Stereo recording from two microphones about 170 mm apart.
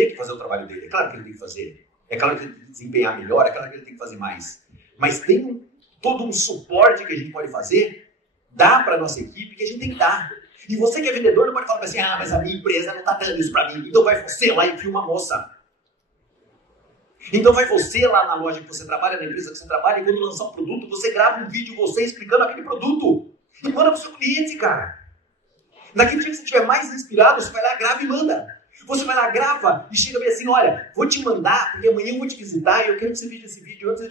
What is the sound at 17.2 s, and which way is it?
Speech, 15° right (ahead or behind).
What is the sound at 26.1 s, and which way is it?
Speech, 15° right (ahead or behind).